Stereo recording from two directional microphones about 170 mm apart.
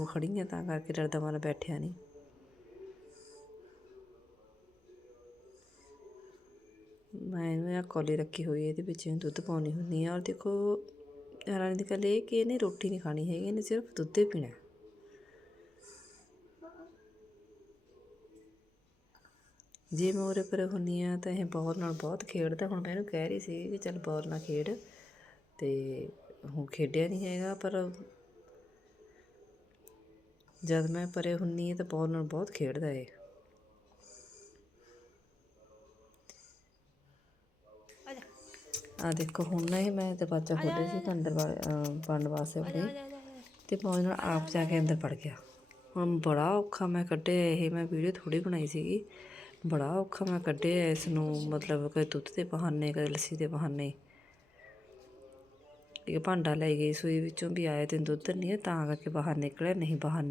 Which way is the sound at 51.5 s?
5° right (ahead or behind).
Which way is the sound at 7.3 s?
Centre (ahead or behind).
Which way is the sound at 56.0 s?
5° right (ahead or behind).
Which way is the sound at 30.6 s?
5° left (ahead or behind).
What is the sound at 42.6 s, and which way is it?
Speech, 5° right (ahead or behind).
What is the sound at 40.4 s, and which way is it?
Speech, 5° right (ahead or behind).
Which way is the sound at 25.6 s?
5° left (ahead or behind).